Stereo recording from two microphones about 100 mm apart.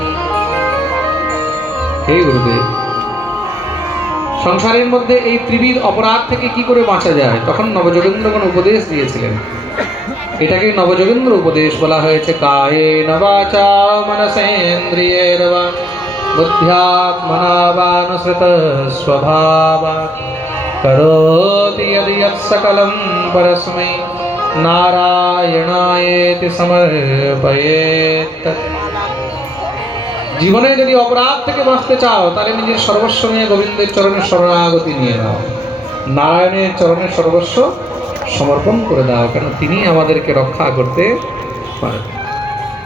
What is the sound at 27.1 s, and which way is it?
A man's voice, 30° left (ahead or behind).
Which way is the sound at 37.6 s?
35° right (ahead or behind).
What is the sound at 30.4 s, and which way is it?
A man's voice, 40° left (ahead or behind).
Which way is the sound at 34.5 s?
45° right (ahead or behind).